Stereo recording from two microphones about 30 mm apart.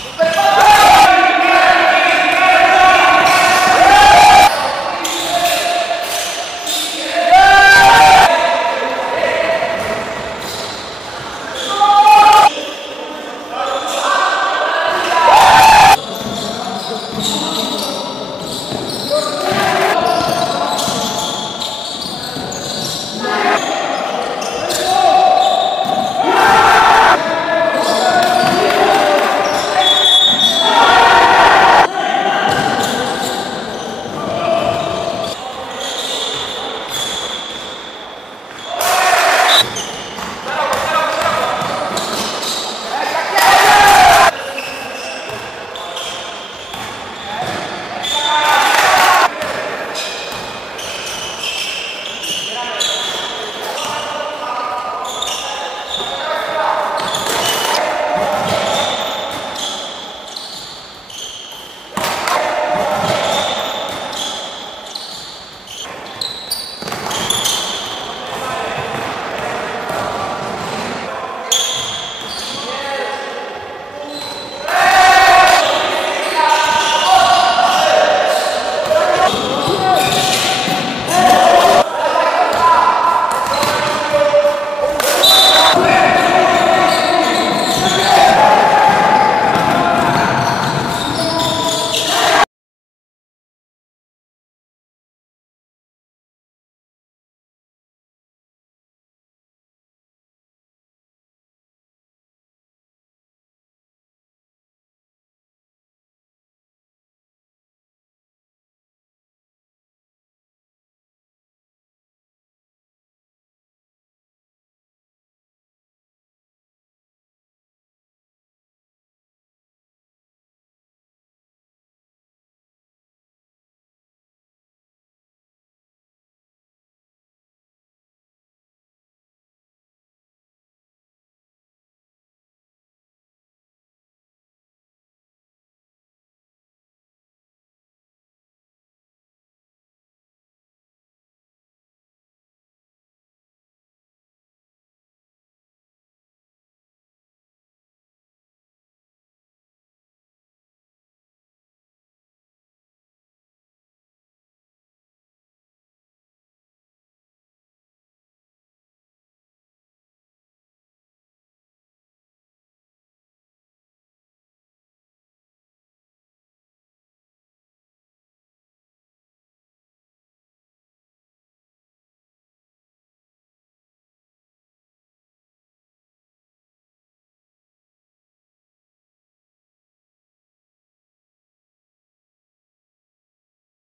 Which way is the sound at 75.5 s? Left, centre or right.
Centre.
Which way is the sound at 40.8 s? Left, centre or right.
Left.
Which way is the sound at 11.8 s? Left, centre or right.
Centre.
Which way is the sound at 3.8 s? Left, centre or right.
Centre.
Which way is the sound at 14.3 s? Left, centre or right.
Centre.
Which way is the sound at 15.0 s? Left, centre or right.
Centre.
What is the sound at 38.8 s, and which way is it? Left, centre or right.
Basketball bounce, centre.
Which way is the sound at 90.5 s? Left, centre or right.
Centre.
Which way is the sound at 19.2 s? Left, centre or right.
Centre.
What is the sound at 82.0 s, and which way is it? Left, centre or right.
Basketball bounce, centre.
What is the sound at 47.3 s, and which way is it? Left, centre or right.
Basketball bounce, centre.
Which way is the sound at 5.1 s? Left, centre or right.
Centre.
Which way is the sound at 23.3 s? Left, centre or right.
Centre.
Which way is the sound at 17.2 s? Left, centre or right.
Centre.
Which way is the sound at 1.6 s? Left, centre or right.
Centre.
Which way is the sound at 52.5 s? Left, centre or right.
Centre.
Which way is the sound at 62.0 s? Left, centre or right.
Centre.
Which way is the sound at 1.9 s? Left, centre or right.
Centre.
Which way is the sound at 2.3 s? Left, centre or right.
Centre.